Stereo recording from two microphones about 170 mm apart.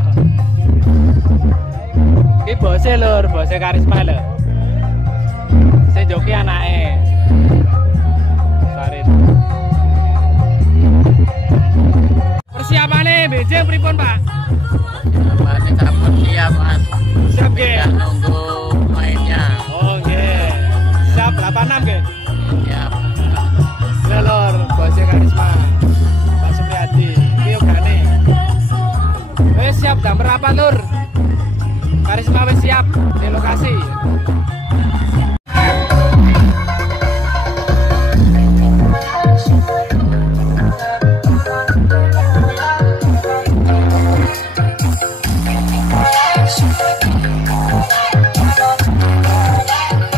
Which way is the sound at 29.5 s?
45° right (ahead or behind).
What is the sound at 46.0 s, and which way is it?
Music, 40° left (ahead or behind).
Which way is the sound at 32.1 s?
50° right (ahead or behind).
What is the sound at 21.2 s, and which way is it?
Music, 45° right (ahead or behind).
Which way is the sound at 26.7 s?
45° right (ahead or behind).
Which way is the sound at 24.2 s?
55° right (ahead or behind).